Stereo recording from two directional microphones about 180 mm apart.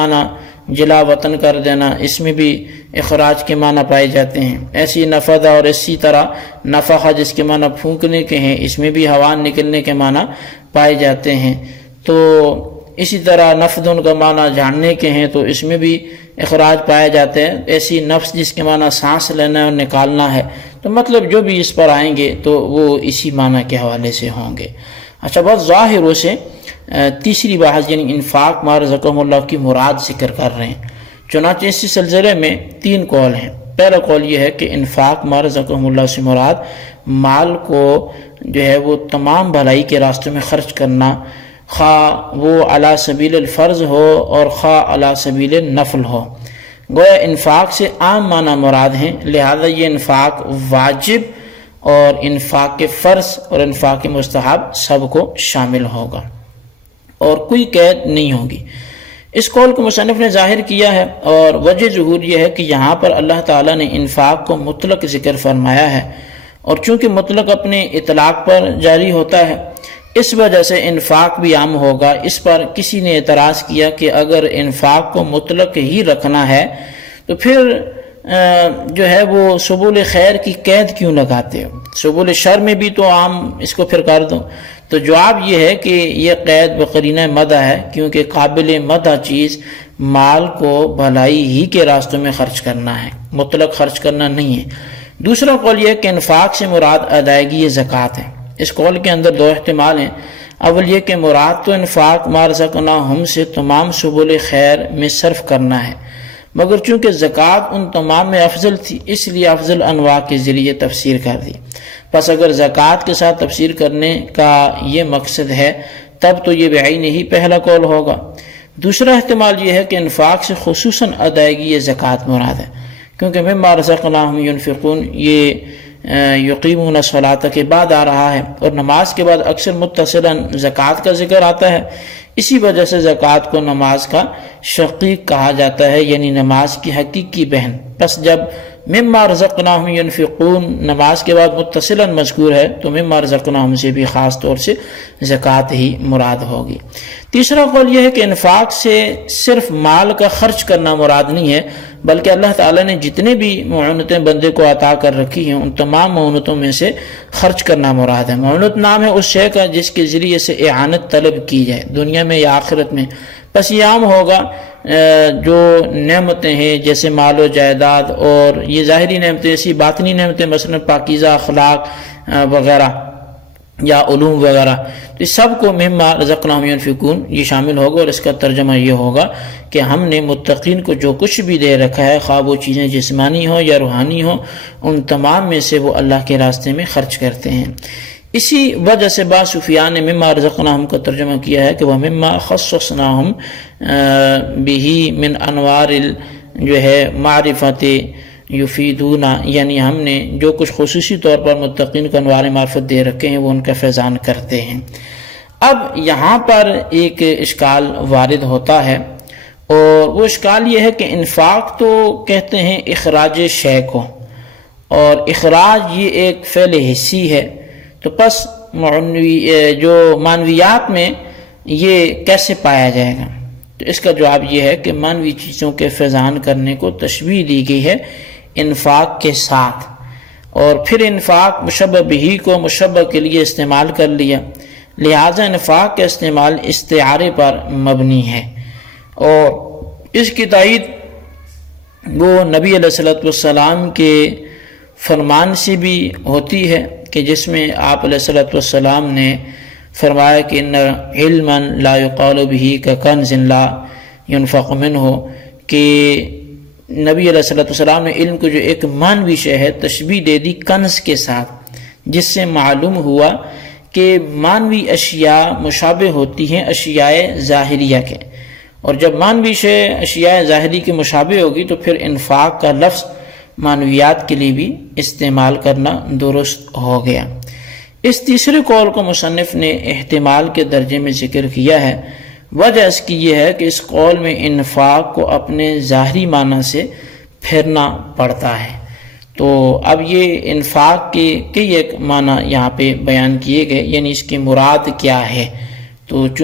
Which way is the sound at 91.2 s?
45° left (ahead or behind).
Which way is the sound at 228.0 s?
45° left (ahead or behind).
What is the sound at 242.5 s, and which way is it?
A man's voice, 45° left (ahead or behind).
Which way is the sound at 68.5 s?
40° left (ahead or behind).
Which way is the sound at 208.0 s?
35° left (ahead or behind).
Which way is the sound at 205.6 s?
40° left (ahead or behind).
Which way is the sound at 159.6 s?
50° left (ahead or behind).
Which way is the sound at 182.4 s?
40° left (ahead or behind).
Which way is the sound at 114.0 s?
45° left (ahead or behind).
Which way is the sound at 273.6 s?
35° left (ahead or behind).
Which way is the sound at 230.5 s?
45° left (ahead or behind).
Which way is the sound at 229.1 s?
30° left (ahead or behind).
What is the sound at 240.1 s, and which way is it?
A man's voice, 50° left (ahead or behind).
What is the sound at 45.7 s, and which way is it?
A man's voice, 35° left (ahead or behind).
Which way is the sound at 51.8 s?
35° left (ahead or behind).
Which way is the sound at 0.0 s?
45° left (ahead or behind).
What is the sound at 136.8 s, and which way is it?
A man's voice, 40° left (ahead or behind).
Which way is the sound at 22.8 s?
30° left (ahead or behind).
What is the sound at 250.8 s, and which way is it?
A man's voice, 45° left (ahead or behind).